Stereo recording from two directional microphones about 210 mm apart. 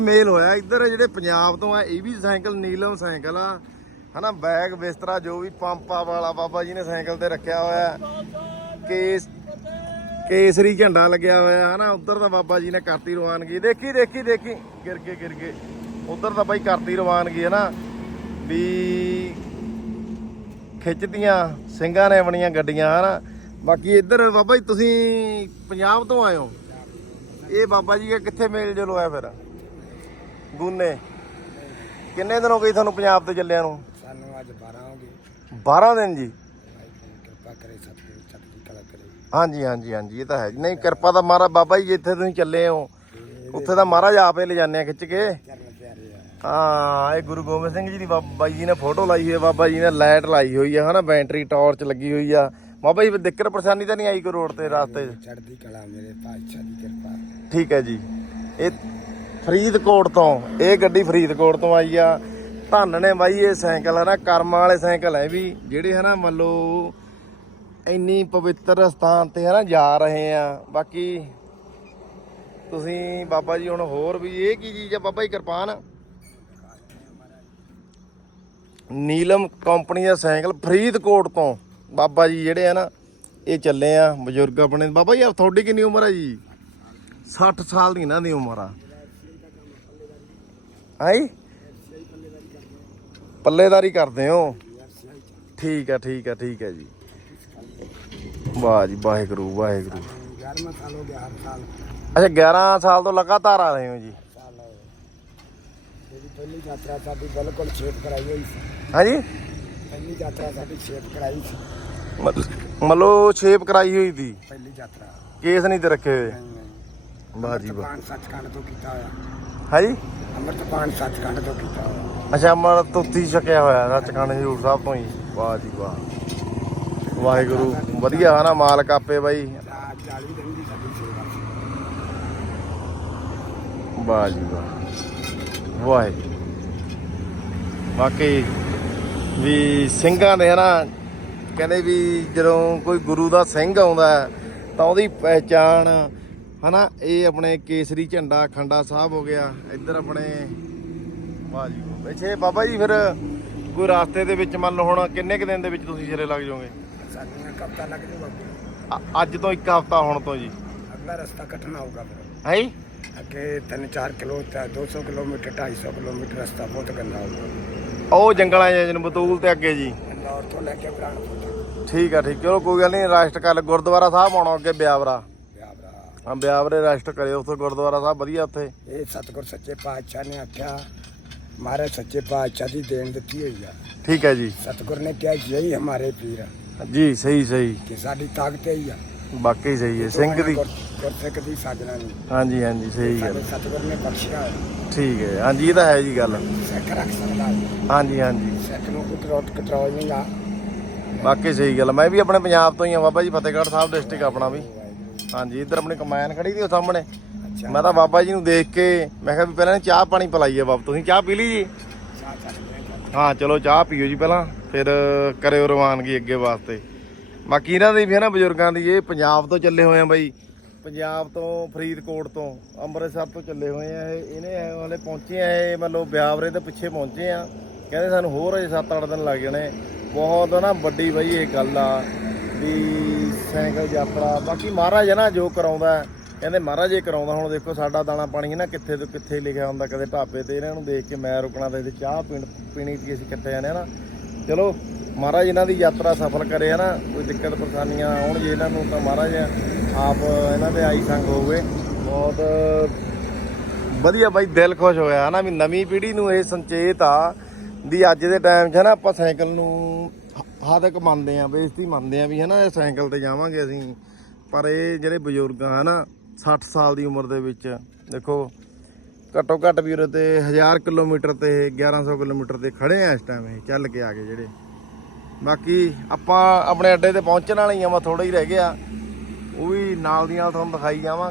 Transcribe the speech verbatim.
ਮੇਲ ਹੋਇਆ ਇੱਧਰ ਜਿਹੜੇ ਪੰਜਾਬ ਤੋਂ ਆ ਇਹ ਵੀ ਸਾਈਕਲ ਨੀਲਮ ਸਾਈਕਲ ਆ ਹਨਾ ਬੈਗ ਬਿਸਤਰਾ ਜੋ ਵੀ ਪੰਪਾ ਵਾਲਾ ਬਾਬਾ ਜੀ ਨੇ ਸਾਈਕਲ ਤੇ ਰੱਖਿਆ ਹੋਇਆ ਕੇਸ ਕੇਸਰੀ ਝੰਡਾ ਲੱਗਿਆ ਹੋਇਆ ਹਨਾ ਉੱਧਰ ਦਾ ਬਾਬਾ ਜੀ ਨੇ ਕਰਤੀ ਰਵਾਨਗੀ ਦੇਖੀ ਦੇਖੀ ਦੇਖੀ ਗਿਰ ਕੇ ਗਿਰ ਕੇ ਉੱਧਰ ਤਾਂ ਬਾਈ ਕਰਤੀ ਰਵਾਨਗੀ ਹਨਾ ਵੀ ਖਿੱਚਦੀਆਂ ਸਿੰਘਾਂ ਨੇ ਆਪਣੀਆਂ ਗੱਡੀਆਂ ਹਨਾ ਬਾਕੀ ਇੱਧਰ ਬਾਬਾ ਜੀ ਤੁਸੀਂ ਪੰਜਾਬ ਤੋਂ ਆਏ ਹੋ ਇਹ ਬਾਬਾ ਜੀ ਕਿੱਥੇ ਮੇਲ ਜਲੋ ਹੋਇਆ ਫਿਰ ਗੁੰਨੇ ਕਿੰਨੇ ਦਿਨ ਹੋ ਗਏ ਤੁਹਾਨੂੰ ਪੰਜਾਬ ਤੋਂ ਚੱਲਿਆਂ ਨੂੰ ਸਾਨੂੰ ਅੱਜ ਬਾਰਾਂ ਹੋ ਗਏ ਬਾਰਾਂ ਦਿਨ ਜੀ ਕਿਰਪਾ ਕਰੇ ਸਤਿਗੁਰੂ ਚੜ੍ਹਦੀ ਕਲਾ ਕਰੇ ਹਾਂਜੀ ਹਾਂਜੀ ਹਾਂਜੀ ਇਹ ਤਾਂ ਹੈ ਜੀ ਨਹੀਂ ਕਿਰਪਾ ਤਾਂ ਮਹਾਰਾਜ ਬਾਬਾ ਜੀ ਜਿੱਥੇ ਤੁਸੀਂ ਚੱਲੇ ਹੋ ਉੱਥੇ ਤਾਂ ਮਹਾਰਾਜ ਆਪੇ ਲੈ ਜਾਂਦੇ ਆ ਖਿੱਚ ਕੇ ਹਾਂ ਇਹ ਗੁਰੂ ਗੋਬਿੰਦ ਸਿੰਘ ਜੀ ਦੀ ਬਾਬਾ ਜੀ ਨੇ ਫੋਟੋ ਲਾਈ ਹੋਈ ਹੈ ਬਾਬਾ ਜੀ ਨੇ ਲਾਈਟ ਲਾਈ ਹੋਈ ਆ ਹਨਾ ਬੈਟਰੀ ਟਾਰਚ ਲੱਗੀ ਹੋਈ ਆ ਬਾਬਾ ਜੀ ਦਿੱਕਤ ਪਰੇਸ਼ਾਨੀ ਤਾਂ ਨਹੀਂ ਆਈ ਕੋਈ ਰੋਡ ਤੇ ਰਸਤੇ ਚੜ੍ਹਦੀ ਕਲਾ ਮੇਰੇ ਪਾਤਸ਼ਾਹ ਦੀ ਕਿਰਪਾ ਠੀਕ ਹੈ ਜੀ ਇਹ ਫਰੀਦਕੋਟ ਤੋਂ ਇਹ ਗੱਡੀ ਫਰੀਦਕੋਟ ਤੋਂ ਆਈ ਆ ਧੰਨ ਨੇ ਬਾਈ ਇਹ ਸਾਈਕਲ ਹੈ ਨਾ ਕਰਮਾਂ ਵਾਲੇ ਸਾਈਕਲ ਹੈ ਵੀ ਜਿਹੜੇ ਹੈ ਨਾ ਮੰਨ ਲਓ ਇੰਨੀ ਪਵਿੱਤਰ ਸਥਾਨ ਤੇ ਹੈ ਨਾ ਜਾ ਰਹੇ ਆ ਬਾਕੀ ਤੁਸੀਂ ਬਾਬਾ ਜੀ ਹੁਣ ਹੋਰ ਵੀ ਇਹ ਕੀ ਚੀਜ਼ ਆ ਬਾਬਾ ਜੀ ਕਿਰਪਾਨ ਨੀਲਮ ਕੰਪਨੀ ਦਾ ਸਾਈਕਲ ਫਰੀਦਕੋਟ ਤੋਂ ਬਾਬਾ ਜੀ ਜਿਹੜੇ ਆ ਨਾ ਇਹ ਚੱਲੇ ਆ ਬਜ਼ੁਰਗ ਆਪਣੇ ਬਾਬਾ ਜੀ ਤੁਹਾਡੀ ਕਿੰਨੀ ਉਮਰ ਹੈ ਜੀ ਸੱਠ ਸਾਲ ਦੀ ਇਹਨਾਂ ਦੀ ਉਮਰ ਆ ਹਾਈ ਪੱਲੇਦਾਰੀ ਕਰਦੇ ਹੋ ਠੀਕ ਆ ਠੀਕ ਆ ਠੀਕ ਹੈ ਜੀ ਵਾਹ ਜੀ ਵਾਹਿਗੁਰੂ ਵਾਹਿਗੁਰੂ ਅੱਛਾ ਗਿਆਰਾਂ ਸਾਲ ਤੋਂ ਲਗਾਤਾਰ ਆ ਰਹੇ ਹੋ ਜੀ ਪਹਿਲੀ ਯਾਤਰਾ ਸਾਡੀ ਬਿਲਕੁਲ ਸ਼ੇਪ ਕਰਾਈ ਹੋਈ ਸੀ ਹਾਂਜੀ ਪਹਿਲੀ ਯਾਤਰਾ ਸਾਡੀ ਸ਼ੇਪ ਕਰਾਈ ਸੀ ਮਤਲਬ ਸ਼ੇਪ ਕਰਾਈ ਹੋਈ ਸੀ ਪਹਿਲੀ ਯਾਤਰਾ ਕੇਸ ਨਹੀਂ ਤੇ ਰੱਖੇ ਹੋਏ ਵਾਹ ਜੀ ਵਾਹ ਸੱਚਖੰਡ ਤੋਂ ਕੀਤਾ ਹੋਇਆ ਹਾਂਜੀ ਅੰਮ੍ਰਿਤਪਾਨ ਸੱਚਖੰਡ ਤੋਂ ਕੀਤਾ ਹੋਇਆ ਅੱਛਾ ਅੰਮ੍ਰਿਤ ਤੁੱਤੀ ਛਕਿਆ ਹੋਇਆ ਸੱਚਖੰਡ ਹਜ਼ੂਰ ਸਾਹਿਬ ਤੋਂ ਹੀ ਵਾਹ ਜੀ ਵਾਹ ਵਾਹਿਗੁਰੂ ਵਧੀਆ ਹੈ ਨਾ ਮਾਲਕ ਆਪੇ ਬਾਈ ਚਾਲੀ ਦਿਨ ਦੀ ਸਾਡੀ ਸੇਵਾ ਵਾਹ ਜੀ ਵਾਹ ਵਾਹਿਗੁਰੂ ਬਾਕੀ ਵੀ ਸਿੰਘਾਂ ਨੇ ਨਾ ਕਹਿੰਦੇ ਵੀ ਜਦੋਂ ਕੋਈ ਗੁਰੂ ਦਾ ਸਿੰਘ ਆਉਂਦਾ ਤਾਂ ਉਹਦੀ ਪਹਿਚਾਣ ਹਨਾ ਇਹ ਆਪਣੇ ਕੇਸਰੀ ਝੰਡਾ ਖੰਡਾ ਸਾਹਿਬ ਹੋ ਗਿਆ ਇੱਧਰ ਆਪਣੇ ਵਾਹ ਜੀ ਪਿੱਛੇ ਬਾਬਾ ਜੀ ਫਿਰ ਕੋਈ ਰਾਸਤੇ ਦੇ ਵਿੱਚ ਮੰਨ ਲਓ ਹੁਣ ਕਿੰਨੇ ਕੁ ਦਿਨ ਦੇ ਵਿੱਚ ਤੁਸੀਂ ਸਿਰੇ ਲੱਗ ਜਾਓਗੇ ਹਫ਼ਤਾ ਲੱਗ ਜਾਊਗਾ ਅੱਜ ਤੋਂ ਇੱਕ ਹਫ਼ਤਾ ਹੁਣ ਤੋਂ ਜੀ ਅਗਲਾ ਰਸਤਾ ਕੱਟਣਾ ਹੋਊਗਾ ਫਿਰ ਹੈ ਅੱਗੇ ਤਿੰਨ ਚਾਰ ਕਿਲੋ ਦੋ ਸੌ ਕਿਲੋਮੀਟਰ ਢਾਈ ਸੌ ਕਿਲੋਮੀਟਰ ਰਸਤਾ ਬਹੁਤ ਗੰਦਾ ਹੋਊਗਾ ਉਹ ਜੰਗਲਾਂ ਜਨ ਬਤੂਲ ਤੇ ਅੱਗੇ ਜੀ ਇੰਦੌਰ ਤੋਂ ਲੈ ਕੇ ਬਰਾਨਪੁਰ ਠੀਕ ਆ ਠੀਕ ਚਲੋ ਕੋਈ ਗੱਲ ਨਹੀਂ ਰੈਸਟ ਕਰ ਗੁਰਦੁਆਰਾ ਸਾਹਿਬ ਆਉਣਾ ਅੱਗੇ ਬਿਆਵਰਾ ਹਾਂ ਬਿਆਵਰੇ ਰੈਸਟ ਕਰਿਓ ਉੱਥੇ ਗੁਰਦੁਆਰਾ ਸਾਹਿਬ ਵਧੀਆ ਉੱਥੇ ਇਹ ਸਤਿਗੁਰ ਸੱਚੇ ਪਾਤਸ਼ਾਹ ਨੇ ਆਖਿਆ ਮਹਾਰਾਜ ਸੱਚੇ ਪਾਤਸ਼ਾਹ ਦੀ ਦੇਣ ਦਿੱਤੀ ਹੋਈ ਆ ਠੀਕ ਹੈ ਜੀ ਸਤਿਗੁਰ ਨੇ ਕਿਹਾ ਯਹੀ ਹਮਾਰੇ ਪੀਰ ਜੀ ਸਹੀ ਸਹੀ ਕਿ ਸਾਡੀ ਤਾਕਤ ਹੀ ਆ ਬਾਕੀ ਸਹੀ ਹੈ ਸਿੰਘ ਦੀ ਗੁਰਸਿੱਖ ਦੀ ਸਾਜਣਾ ਨਹੀਂ ਹਾਂਜੀ ਹਾਂਜੀ ਸਹੀ ਗੱਲ ਸਤਿਗੁਰ ਨੇ ਬਖਸ਼ਿਆ ਠੀਕ ਹੈ ਹਾਂਜੀ ਇਹ ਤਾਂ ਹੈ ਜੀ ਗੱਲ ਸਿੱਖ ਰੱਖ ਸਕਦਾ ਹਾਂਜੀ ਹਾਂਜੀ ਸਿੱਖ ਨੂੰ ਕੋਈ ਟਰੋਟ ਕੰਟਰੋਲ ਨਹੀਂ ਆ ਬਾਕੀ ਸਹੀ ਗੱਲ ਮੈਂ ਵੀ ਆਪਣੇ ਪੰਜਾਬ ਤੋਂ ਹੀ ਆ ਬਾਬਾ ਜੀ ਫਤਿਹਗੜ੍ਹ ਸਾਹਿਬ ਡਿਸਟ੍ਰਿਕਟ ਆਪਣਾ ਵੀ ਹਾਂਜੀ ਇੱਧਰ ਆਪਣੀ ਕਮੈਨ ਖੜੀ ਸੀ ਉਹ ਸਾਹਮਣੇ ਮੈਂ ਤਾਂ ਬਾਬਾ ਜੀ ਨੂੰ ਦੇਖ ਕੇ ਮੈਂ ਕਿਹਾ ਵੀ ਪਹਿਲਾਂ ਚਾਹ ਪਾਣੀ ਪਿਲਾਈ ਆ ਬਾਬਾ ਤੁਸੀਂ ਚਾਹ ਪੀ ਲਈ ਜੀ ਹਾਂ ਚਲੋ ਚਾਹ ਪੀਓ ਜੀ ਪਹਿਲਾਂ ਫਿਰ ਕਰਿਓ ਰਵਾਨਗੀ ਅੱਗੇ ਵਾਸਤੇ ਬਾਕੀ ਇਹਨਾਂ ਦੀ ਵੀ ਹੈ ਨਾ ਬਜ਼ੁਰਗਾਂ ਦੀ ਇਹ ਪੰਜਾਬ ਤੋਂ ਚੱਲੇ ਹੋਏ ਆ ਬਾਈ ਪੰਜਾਬ ਤੋਂ ਫਰੀਦਕੋਟ ਤੋਂ ਅੰਮ੍ਰਿਤਸਰ ਤੋਂ ਚੱਲੇ ਹੋਏ ਆ ਇਹ ਇਹਨੇ ਹਾਲੇ ਪਹੁੰਚੇ ਆ ਇਹ ਮਤਲਬ ਬਿਆਵਰੇ ਦੇ ਪਿੱਛੇ ਪਹੁੰਚੇ ਆ ਕਹਿੰਦੇ ਸਾਨੂੰ ਹੋਰ ਅਜੇ ਸੱਤ ਅੱਠ ਦਿਨ ਲੱਗ ਜਾਣੇ ਬਹੁਤ ਨਾ ਵੱਡੀ ਬਾਈ ਇਹ ਗੱਲ ਆ ਵੀ ਸਾਈਕਲ ਯਾਤਰਾ ਬਾਕੀ ਮਹਾਰਾਜ ਹੈ ਨਾ ਜੋ ਕਰਾਉਂਦਾ ਕਹਿੰਦੇ ਮਹਾਰਾਜ ਇਹ ਕਰਾਉਂਦਾ ਹੁਣ ਦੇਖੋ ਸਾਡਾ ਦਾਣਾ ਪਾਣੀ ਹੈ ਨਾ ਕਿੱਥੇ ਤੋਂ ਕਿੱਥੇ ਲਿਖਿਆ ਹੁੰਦਾ ਕਦੇ ਢਾਬੇ ਤੇ ਇਹਨਾਂ ਨੂੰ ਦੇਖ ਕੇ ਮੈਂ ਰੁਕਣਾ ਤੇ ਇਹਦੇ ਚਾਹ ਪੀਣ ਪੀਣੀ ਸੀ ਅਸੀਂ ਇਕੱਠੇ ਜਾਂਦੇ ਨਾ ਚਲੋ ਮਹਾਰਾਜ ਇਹਨਾਂ ਦੀ ਯਾਤਰਾ ਸਫਲ ਕਰੇ ਹੈ ਨਾ ਕੋਈ ਦਿੱਕਤ ਪਰੇਸ਼ਾਨੀਆਂ ਆਉਣ ਜੇ ਇਹਨਾਂ ਨੂੰ ਤਾਂ ਮਹਾਰਾਜ ਆਪ ਇਹਨਾਂ ਦੇ ਆਈ ਸੰਗ ਹੋਵੇ ਬਹੁਤ ਵਧੀਆ ਬਾਈ ਦਿਲ ਖੁਸ਼ ਹੋਇਆ ਹੈ ਨਾ ਵੀ ਨਵੀਂ ਪੀੜ੍ਹੀ ਨੂੰ ਇਹ ਸੰਚੇਤ ਆ ਵੀ ਅੱਜ ਦੇ ਟਾਈਮ 'ਚ ਹੈ ਨਾ ਆਪਾਂ ਸਾਈਕਲ ਨੂੰ ਹੱਦ ਤੱਕ ਮੰਨਦੇ ਹਾਂ ਬੇਇੱਜ਼ਤੀ ਮੰਨਦੇ ਹਾਂ ਵੀ ਹੈ ਨਾ ਸਾਈਕਲ 'ਤੇ ਜਾਵਾਂਗੇ ਅਸੀਂ ਪਰ ਇਹ ਜਿਹੜੇ ਬਜ਼ੁਰਗ ਹੈ ਨਾ ਸੱਠ ਸਾਲ ਦੀ ਉਮਰ ਦੇ ਵਿੱਚ ਦੇਖੋ ਘੱਟੋ ਘੱਟ ਵੀ ਉਰੇ ਤੇ ਹਜ਼ਾਰ ਕਿਲੋਮੀਟਰ ਤੇ ਗਿਆਰਾਂ ਸੌ ਕਿਲੋਮੀਟਰ ਤੇ ਖੜੇ ਆ ਇਸ ਟਾਈਮ ਇਹ ਚੱਲ ਕੇ ਆ ਗਏ ਜਿਹੜੇ ਬਾਕੀ ਆਪਾਂ ਆਪਣੇ ਅੱਡੇ ਤੇ ਪਹੁੰਚਣ ਵਾਲੇ ਹੀ ਆ ਵਾ ਥੋੜਾ ਹੀ ਰਹਿ ਗਿਆ ਉਹ ਵੀ ਨਾਲ ਦੀ ਨਾਲ ਤੁਹਾਨੂੰ ਦਿਖਾਈ ਜਾਵਾਂਗੇ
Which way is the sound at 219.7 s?
50° left (ahead or behind).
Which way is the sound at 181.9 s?
30° left (ahead or behind).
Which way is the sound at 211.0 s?
Centre (ahead or behind).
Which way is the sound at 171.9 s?
5° left (ahead or behind).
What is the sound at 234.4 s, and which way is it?
Speech, 20° left (ahead or behind).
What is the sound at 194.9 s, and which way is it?
Speech, centre (ahead or behind).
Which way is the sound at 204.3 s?
10° right (ahead or behind).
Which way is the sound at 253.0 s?
55° left (ahead or behind).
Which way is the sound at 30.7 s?
50° left (ahead or behind).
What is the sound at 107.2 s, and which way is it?
Speech, 50° left (ahead or behind).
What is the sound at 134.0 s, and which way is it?
Speech, centre (ahead or behind).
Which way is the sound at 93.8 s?
5° left (ahead or behind).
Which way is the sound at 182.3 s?
10° left (ahead or behind).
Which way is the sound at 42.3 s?
5° left (ahead or behind).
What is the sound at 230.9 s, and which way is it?
Speech, 50° left (ahead or behind).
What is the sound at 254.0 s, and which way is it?
Speech, 15° right (ahead or behind).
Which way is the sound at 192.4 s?
Centre (ahead or behind).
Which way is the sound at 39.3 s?
15° left (ahead or behind).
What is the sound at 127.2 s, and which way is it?
Speech, centre (ahead or behind).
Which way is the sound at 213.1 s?
5° right (ahead or behind).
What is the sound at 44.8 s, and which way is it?
Speech, 10° right (ahead or behind).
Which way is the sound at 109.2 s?
50° left (ahead or behind).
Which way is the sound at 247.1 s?
50° left (ahead or behind).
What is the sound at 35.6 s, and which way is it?
Speech, 10° left (ahead or behind).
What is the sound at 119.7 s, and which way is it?
Speech, 10° left (ahead or behind).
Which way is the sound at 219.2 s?
30° left (ahead or behind).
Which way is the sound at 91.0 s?
10° left (ahead or behind).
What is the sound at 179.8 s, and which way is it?
Speech, 50° left (ahead or behind).